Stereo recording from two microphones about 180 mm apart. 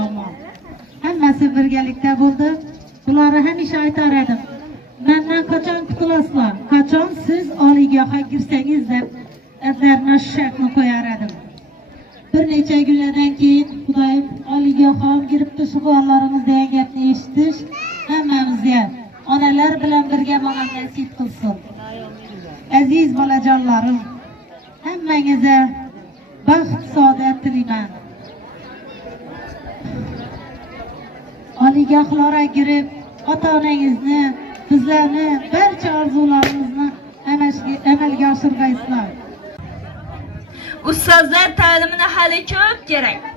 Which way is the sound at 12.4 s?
70° right (ahead or behind).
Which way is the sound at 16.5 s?
40° right (ahead or behind).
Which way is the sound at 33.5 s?
70° right (ahead or behind).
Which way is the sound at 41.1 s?
30° right (ahead or behind).